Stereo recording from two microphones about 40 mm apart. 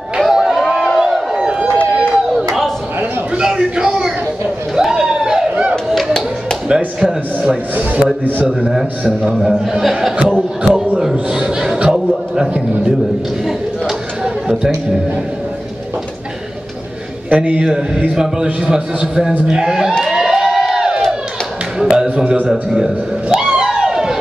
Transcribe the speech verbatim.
Awesome. I don't know. We love you, Comer. Nice kind of like slightly southern accent on that. Cold colors. Cola. I can't even do it. But thank you. Any, uh, he's my brother, she's my sister fans in the area? Uh, this one goes out to you guys.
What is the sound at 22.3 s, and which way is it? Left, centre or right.
A man's voice, right.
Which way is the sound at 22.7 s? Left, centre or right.
Centre.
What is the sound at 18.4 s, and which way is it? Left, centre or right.
A man's voice, right.